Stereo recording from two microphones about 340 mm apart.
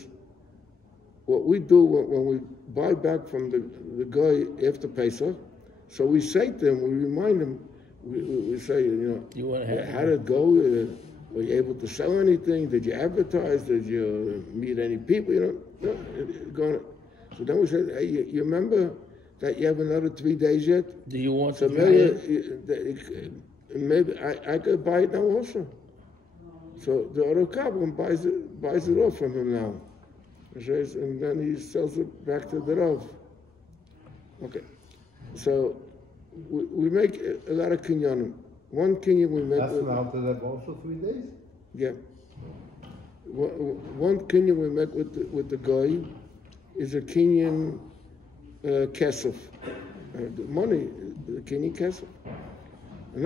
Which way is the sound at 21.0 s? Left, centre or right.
Right.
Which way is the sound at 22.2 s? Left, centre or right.
Centre.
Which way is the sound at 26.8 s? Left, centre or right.
Centre.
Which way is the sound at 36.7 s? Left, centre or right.
Centre.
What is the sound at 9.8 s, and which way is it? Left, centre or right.
A man's voice, centre.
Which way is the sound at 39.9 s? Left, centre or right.
Centre.